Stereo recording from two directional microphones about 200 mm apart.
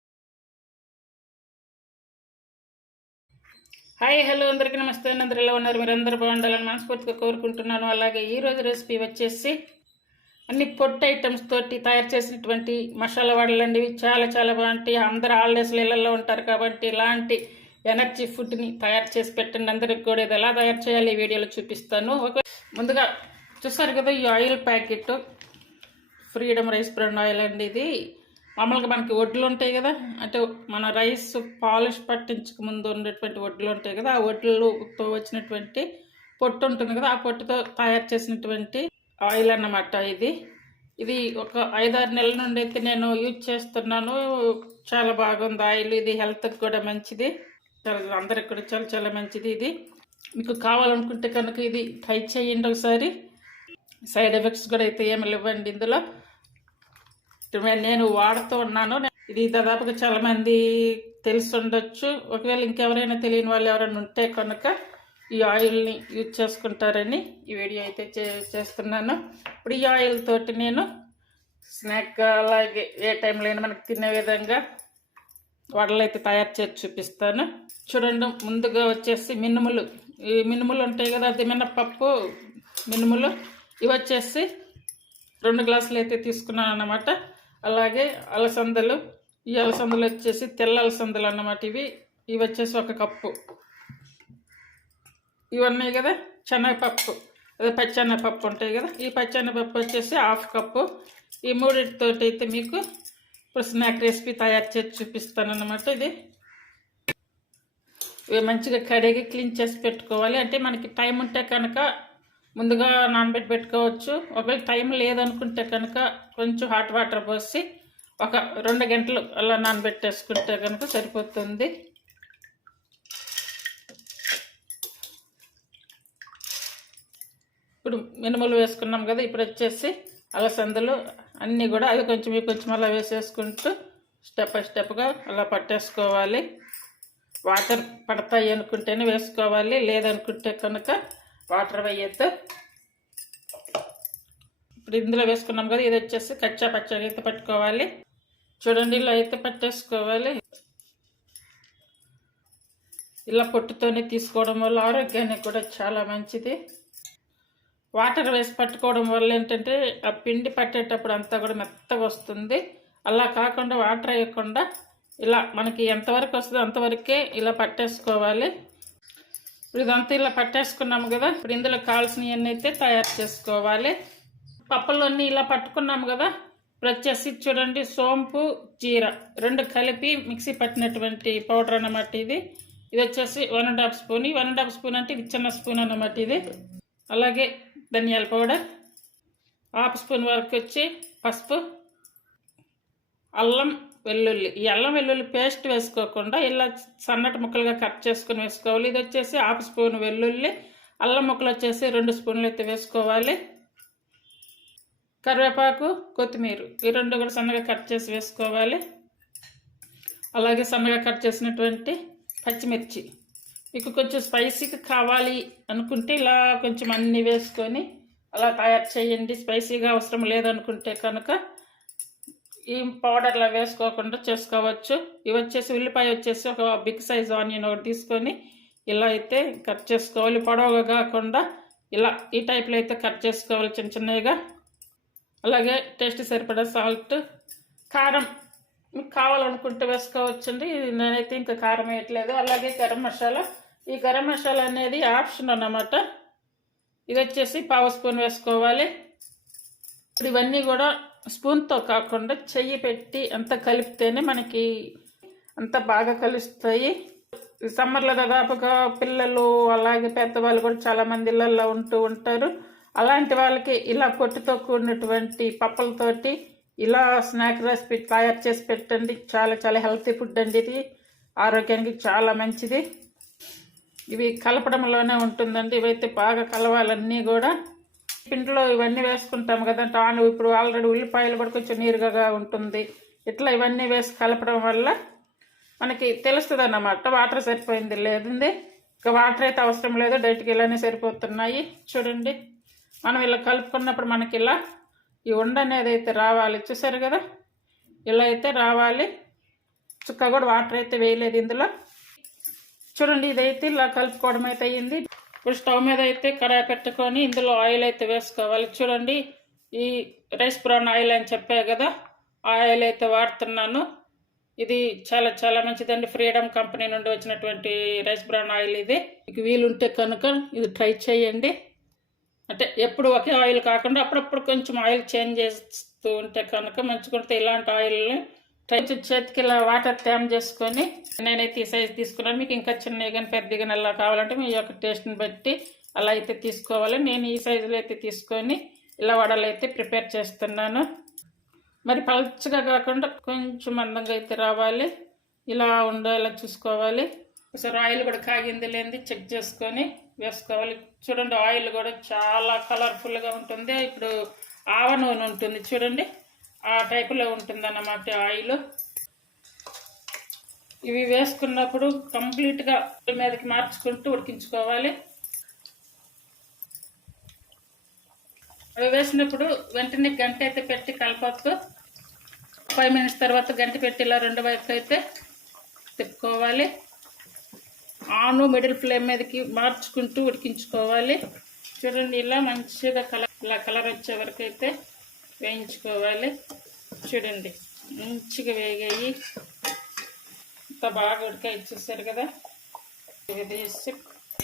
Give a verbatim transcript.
Hi hello అందరికీ నమస్తే. అందరూ ఎలా ఉన్నారు? మీరు అందరూ బాగుండాలని మనస్ఫూర్తిగా కోరుకుంటున్నాను. అలాగే ఈరోజు రెసిపీ వచ్చేసి అన్ని పొట్టు ఐటమ్స్ తోటి తయారు చేసినటువంటి మసాలా వడలు అండి. చాలా చాలా బాగుంటాయి. అందరూ హాలిడేస్లో ఇళ్ళల్లో ఉంటారు కాబట్టి ఇలాంటి ఎనర్జీ ఫుడ్ని తయారు చేసి పెట్టండి అందరికి కూడా. ఇది ఎలా తయారు చేయాలి ఈ వీడియోలో చూపిస్తాను. ఒక ముందుగా చూస్తారు కదా ఈ oil packet, freedom rice brand oil అండి. ఇది మామూలుగా మనకి వడ్లు ఉంటాయి కదా, అంటే మన రైస్ పాలిష్ పట్టించక ముందు ఉండేటువంటి వడ్లు ఉంటాయి కదా, ఆ వడ్లతో వచ్చినటువంటి పొట్టు ఉంటుంది కదా, ఆ పొట్టుతో తయారు చేసినటువంటి ఆయిల్ అన్నమాట ఇది. ఇది ఒక ఐదారు నెలల నుండి అయితే నేను యూజ్ చేస్తున్నాను. చాలా బాగుంది ఆయిల్. ఇది హెల్త్కి కూడా మంచిది, చాలా అందరికి కూడా చాలా చాలా మంచిది. ఇది మీకు కావాలనుకుంటే కనుక ఇది ట్రై చేయండి ఒకసారి. సైడ్ ఎఫెక్ట్స్ కూడా అయితే ఏమి లేవండి ఇందులో. నేను వాడుతూ ఉన్నాను. ఇది దాదాపుగా చాలా మంది తెలిసి ఉండొచ్చు. ఒకవేళ ఇంకెవరైనా తెలియని వాళ్ళు ఎవరైనా ఉంటే కనుక ఈ ఆయిల్ని యూజ్ చేసుకుంటారని ఈ వీడియో అయితే చే చేస్తున్నాను. ఇప్పుడు ఈ ఆయిల్ తోటి నేను స్నాక్ అలాగే ఏ టైంలో అయినా మనకి తినే విధంగా వడలు అయితే తయారు చేసి చూపిస్తాను. చూడండి, ముందుగా వచ్చేసి మినుములు, ఈ మినుములు ఉంటాయి కదా, అది మినపప్పు మినుములు, ఇవి వచ్చేసి రెండు గ్లాసులు అయితే తీసుకున్నాను అన్నమాట. అలాగే అలసందలు, ఈ అలసందలు వచ్చేసి తెల్ల అలసందలు అన్నమాట. ఇవి ఇవి వచ్చేసి ఒక కప్పు. ఇవన్నీ కదా శనగపప్పు, అదే పచ్చెనగపప్పు ఉంటాయి కదా, ఈ పచ్చెనగపప్పు వచ్చేసి హాఫ్ కప్పు. ఈ మూడింటితో అయితే మీకు ఇప్పుడు స్నాక్ రెసిపీ తయారు చేసి చూపిస్తాను అన్నమాట. ఇది ఇవి మంచిగా కడిగి క్లీన్ చేసి పెట్టుకోవాలి. అంటే మనకి టైం ఉంటే కనుక ముందుగా నానబెట్టి పెట్టుకోవచ్చు. ఒకవేళ టైం లేదనుకుంటే కనుక కొంచెం హాట్ వాటర్ పోసి ఒక రెండు గంటలు అలా నానబెట్టేసుకుంటే కనుక సరిపోతుంది. ఇప్పుడు మినుములు వేసుకున్నాం కదా, ఇప్పుడు వచ్చేసి అలసందలు అన్నీ కూడా అది కొంచెం ఇవి కొంచెం అలా వేసేసుకుంటూ స్టెప్ బై స్టెప్గా అలా పట్టేసుకోవాలి. వాటర్ పడతాయి అనుకుంటేనే వేసుకోవాలి, లేదనుకుంటే కనుక వాటర్ వేయద్దు. ఇప్పుడు ఇందులో వేసుకున్నాం కదా, ఇది వచ్చేసి కచ్చా పచ్చగా అయితే పట్టుకోవాలి. చూడండి, ఇలా అయితే పట్టేసుకోవాలి. ఇలా పొట్టుతోనే తీసుకోవడం వల్ల ఆరోగ్యానికి కూడా చాలా మంచిది. వాటర్ వేసి పట్టుకోవడం వల్ల ఏంటంటే ఆ పిండి పట్టేటప్పుడు అంతా కూడా మెత్తగా వస్తుంది. అలా కాకుండా వాటర్ వేయకుండా ఇలా మనకి ఎంతవరకు వస్తుందో అంతవరకే ఇలా పట్టేసుకోవాలి. ఇప్పుడు ఇదంతా ఇలా పట్టేసుకున్నాము కదా, ఇప్పుడు ఇందులో కావాల్సినవన్నీ అయితే తయారు చేసుకోవాలి. పప్పులన్నీ ఇలా పట్టుకున్నాము కదా, ఇప్పుడు వచ్చేసి చూడండి సోంపు జీరా రెండు కలిపి మిక్సీ పట్టినటువంటి పౌడర్ అన్నమాట. ఇది ఇది వచ్చేసి one and half spoon. One and half spoon అంటే ఇది చిన్న స్పూన్ అన్నమాట ఇది. అలాగే ధనియాల పౌడర్ హాఫ్ స్పూన్ వరకు వచ్చి పసుపు, అల్లం వెల్లుల్లి. ఈ అల్లం వెల్లుల్లి పేస్ట్ వేసుకోకుండా ఇలా సన్నటి ముక్కలుగా కట్ చేసుకుని వేసుకోవాలి. ఇది వచ్చేసి హాఫ్ స్పూన్ వెల్లుల్లి, అల్లం ముక్కలు వచ్చేసి రెండు స్పూన్లు అయితే వేసుకోవాలి. కరివేపాకు, కొత్తిమీర ఈ రెండు కూడా సన్నగా కట్ చేసి వేసుకోవాలి. అలాగే సన్నగా కట్ చేసినటువంటి పచ్చిమిర్చి. మీకు కొంచెం స్పైసీగా కావాలి అనుకుంటే ఇలా కొంచెం అన్నీ వేసుకొని అలా తయారు చేయండి. స్పైసీగా అవసరం లేదనుకుంటే కనుక ఈ పౌడర్లో వేసుకోకుండా చేసుకోవచ్చు. ఇవి వచ్చేసి ఉల్లిపాయ వచ్చేసి ఒక బిగ్ సైజ్ ఆనియన్ ఒకటి తీసుకొని ఇలా అయితే కట్ చేసుకోవాలి. పొడవుగా కాకుండా ఇలా ఈ టైప్లో అయితే కట్ చేసుకోవాలి చిన్న చిన్నగా. అలాగే టేస్ట్ సరిపడా సాల్ట్, కారం మీకు కావాలనుకుంటే వేసుకోవచ్చండి. నేనైతే ఇంకా కారం వేయట్లేదు. అలాగే గరం మసాలా. ఈ గరం మసాలా అనేది ఆప్షన్ అన్నమాట. ఇది వచ్చేసి పావు స్పూన్ వేసుకోవాలి. ఇప్పుడు ఇవన్నీ కూడా స్పూన్తో కాకుండా చెయ్యి పెట్టి అంత కలిపితేనే మనకి అంత బాగా కలుస్తాయి. సమ్మర్లో దాదాపుగా పిల్లలు అలాగే పెద్దవాళ్ళు కూడా చాలామంది ఇళ్ళల్లో ఉంటూ ఉంటారు. అలాంటి వాళ్ళకి ఇలా పొట్టుతో కూడినటువంటి పప్పులతోటి ఇలా స్నాక్ రెసిపీ తయారు చేసి పెట్టండి. చాలా చాలా హెల్తీ ఫుడ్ అండి. ఇది ఆరోగ్యానికి చాలా మంచిది. ఇవి కలపడంలోనే ఉంటుందండి. ఇవైతే బాగా కలవాలన్నీ కూడా. పిండిలో ఇవన్నీ వేసుకుంటాం కదా, తాను ఇప్పుడు ఆల్రెడీ ఉల్లిపాయలు కూడా కొంచెం నీరుగా ఉంటుంది. ఇట్లా ఇవన్నీ వేసి కలపడం వల్ల మనకి తెలుస్తుంది అన్నమాట వాటర్ సరిపోయింది లేదండి. ఇంకా వాటర్ అయితే అవసరం లేదు, డైరెక్ట్గా ఇలానే సరిపోతున్నాయి. చూడండి, మనం ఇలా కలుపుకున్నప్పుడు మనకి ఇలా ఈ ఉండ అనేది అయితే రావాలి. చూసారు కదా, ఇలా అయితే రావాలి. చుక్క కూడా వాటర్ అయితే వేయలేదు ఇందులో. చూడండి, ఇదైతే ఇలా కలుపుకోవడం అయితే అయ్యింది. ఇప్పుడు స్టవ్ మీద అయితే కడాయి పెట్టుకొని ఇందులో ఆయిల్ అయితే వేసుకోవాలి. చూడండి, ఈ రైస్ బ్రౌన్ ఆయిల్ అని చెప్పా కదా, ఆయిల్ అయితే వాడుతున్నాను. ఇది చాలా చాలా మంచిదండి. ఫ్రీడమ్ కంపెనీ నుండి వచ్చినటువంటి రైస్ బ్రౌన్ ఆయిల్ ఇది. మీకు వీలుంటే కనుక ఇది ట్రై చేయండి. అంటే ఎప్పుడు ఒకే ఆయిల్ కాకుండా అప్పుడప్పుడు కొంచెం ఆయిల్ చేంజ్ చేస్తూ ఉంటే కనుక మంచుకుంటే ఇలాంటి ఆయిల్ని ట్రై చేతికి ఇలా వాటర్ తేమ చేసుకొని నేనైతే ఈ సైజు తీసుకున్నాను. మీకు ఇంకా చిన్నవి కానీ పెద్దగా ఎలా కావాలంటే మీ యొక్క టేస్ట్ని బట్టి అలా అయితే తీసుకోవాలి. నేను ఈ సైజులో అయితే తీసుకొని ఇలా వడలు అయితే ప్రిపేర్ చేస్తున్నాను. మరి పల్చగా కాకుండా కొంచెం మందంగా అయితే రావాలి. ఇలా ఉండేలా చూసుకోవాలి. ఒకసారి ఆయిల్ కూడా కాగింది లేనిది చెక్ చేసుకొని వేసుకోవాలి. చూడండి, ఆయిల్ కూడా చాలా కలర్ఫుల్గా ఉంటుంది. ఇప్పుడు ఆవ నూనె ఉంటుంది చూడండి, ఆ టైపులో ఉంటుంది అన్నమాట ఆయిల్. ఇవి వేసుకున్నప్పుడు కంప్లీట్గా మీదకి మార్చుకుంటూ ఉడికించుకోవాలి. అవి వేసినప్పుడు వెంటనే గంట అయితే పెట్టి కలపొద్దు. ఫైవ్ మినిట్స్ తర్వాత గంట పెట్టి ఇలా రెండు వైపులు అయితే తిప్పుకోవాలి. ఆను మిడిల్ ఫ్లేమ్ మీదకి మార్చుకుంటూ ఉడికించుకోవాలి. చూడండి, ఇలా మంచిగా కలర్ ఇలా కలర్ వచ్చే వరకు అయితే వేయించుకోవాలి. చూడండి, మంచిగా వేగాయి, ఇంత బాగా ఉడికాయి. చూసారు కదా, ఇది తీసి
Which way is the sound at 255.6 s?
15° left (ahead or behind).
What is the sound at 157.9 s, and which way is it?
A woman's voice, 30° left (ahead or behind).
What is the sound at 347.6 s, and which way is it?
Speech, 45° left (ahead or behind).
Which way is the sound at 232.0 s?
35° left (ahead or behind).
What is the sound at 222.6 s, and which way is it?
Speech, 15° left (ahead or behind).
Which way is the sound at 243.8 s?
15° left (ahead or behind).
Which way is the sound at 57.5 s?
30° left (ahead or behind).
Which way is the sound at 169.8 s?
25° left (ahead or behind).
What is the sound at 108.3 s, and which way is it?
Speech, 25° left (ahead or behind).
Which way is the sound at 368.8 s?
40° left (ahead or behind).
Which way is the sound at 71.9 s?
15° left (ahead or behind).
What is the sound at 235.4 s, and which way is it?
Speech, 25° left (ahead or behind).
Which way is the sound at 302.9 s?
15° left (ahead or behind).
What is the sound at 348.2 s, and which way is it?
Speech, 40° left (ahead or behind).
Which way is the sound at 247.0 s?
25° left (ahead or behind).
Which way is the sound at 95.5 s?
20° left (ahead or behind).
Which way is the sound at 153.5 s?
30° left (ahead or behind).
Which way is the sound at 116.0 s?
25° left (ahead or behind).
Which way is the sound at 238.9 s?
10° left (ahead or behind).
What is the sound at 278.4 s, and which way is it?
A woman's voice, 10° left (ahead or behind).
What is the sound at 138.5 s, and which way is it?
A woman's voice, 20° left (ahead or behind).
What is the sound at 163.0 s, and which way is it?
Speech, 30° left (ahead or behind).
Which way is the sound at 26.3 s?
30° left (ahead or behind).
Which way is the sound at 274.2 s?
20° left (ahead or behind).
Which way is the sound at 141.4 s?
15° left (ahead or behind).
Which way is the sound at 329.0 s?
20° left (ahead or behind).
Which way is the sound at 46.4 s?
35° left (ahead or behind).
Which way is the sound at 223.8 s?
25° left (ahead or behind).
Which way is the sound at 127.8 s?
25° left (ahead or behind).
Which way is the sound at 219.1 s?
30° left (ahead or behind).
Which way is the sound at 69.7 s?
20° left (ahead or behind).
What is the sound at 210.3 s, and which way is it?
A woman's voice, 30° left (ahead or behind).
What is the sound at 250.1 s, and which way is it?
Speech, 20° left (ahead or behind).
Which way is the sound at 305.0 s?
40° left (ahead or behind).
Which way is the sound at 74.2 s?
25° left (ahead or behind).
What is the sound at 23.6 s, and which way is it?
Speech, 30° left (ahead or behind).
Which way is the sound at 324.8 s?
35° left (ahead or behind).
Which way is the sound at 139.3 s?
30° left (ahead or behind).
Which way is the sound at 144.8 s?
30° left (ahead or behind).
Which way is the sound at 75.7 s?
30° left (ahead or behind).